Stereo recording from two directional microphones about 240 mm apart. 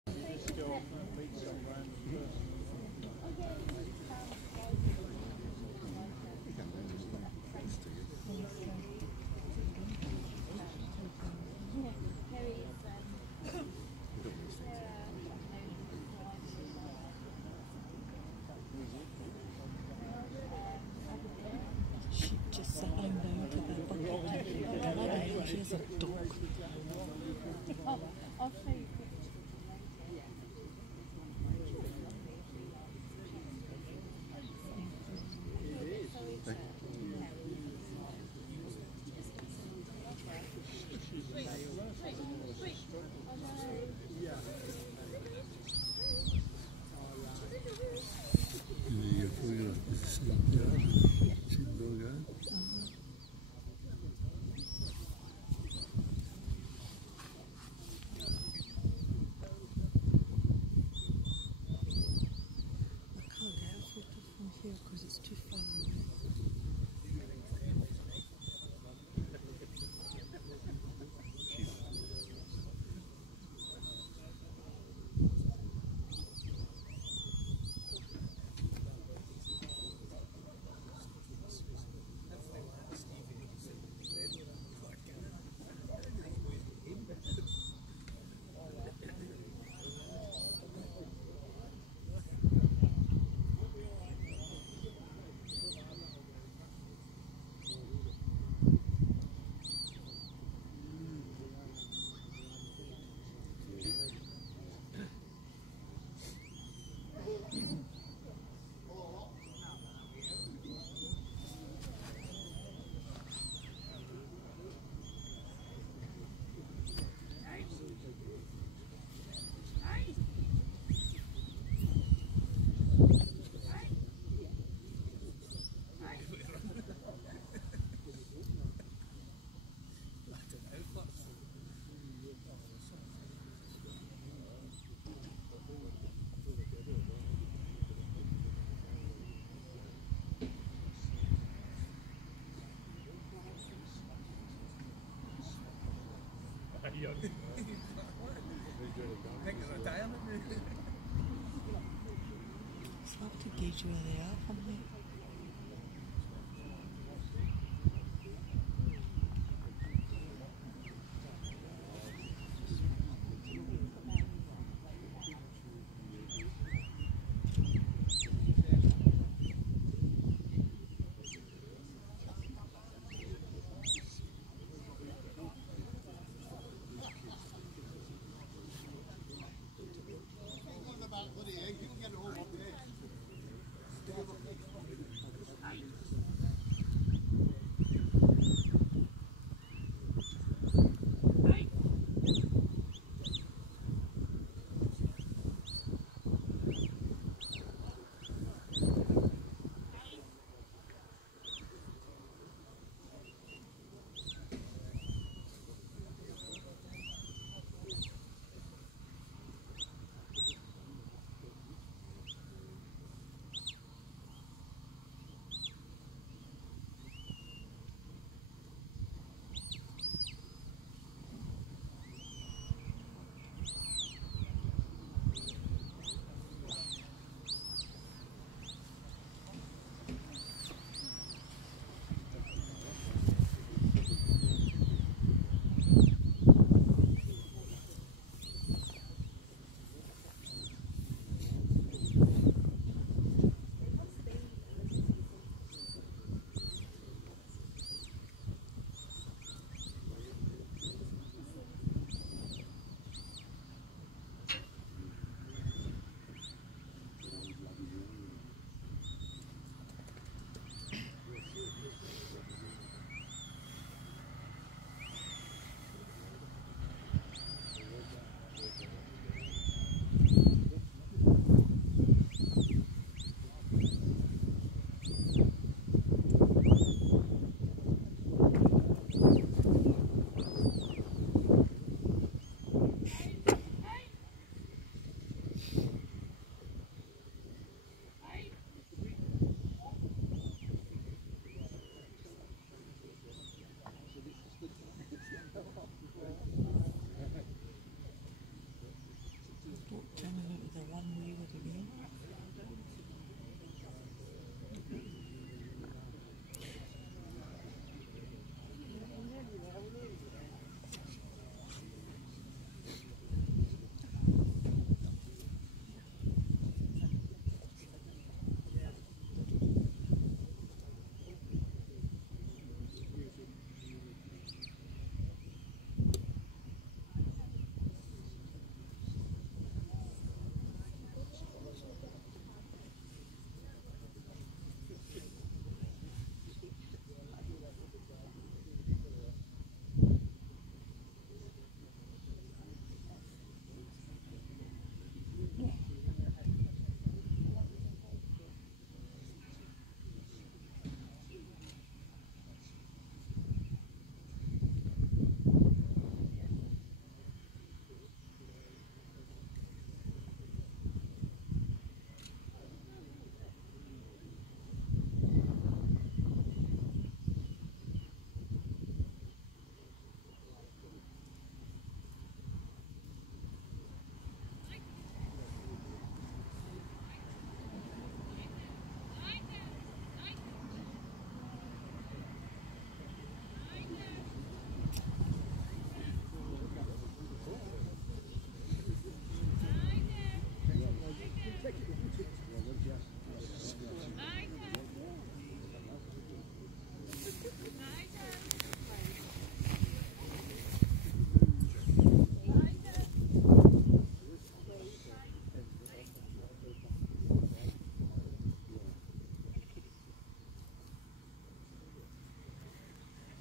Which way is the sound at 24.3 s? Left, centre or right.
Left.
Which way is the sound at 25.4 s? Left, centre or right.
Right.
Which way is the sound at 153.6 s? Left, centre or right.
Right.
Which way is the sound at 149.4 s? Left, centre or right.
Right.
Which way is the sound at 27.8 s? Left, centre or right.
Left.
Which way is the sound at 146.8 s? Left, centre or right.
Right.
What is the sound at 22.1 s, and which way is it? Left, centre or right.
Vehicle, right.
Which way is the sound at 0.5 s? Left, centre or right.
Left.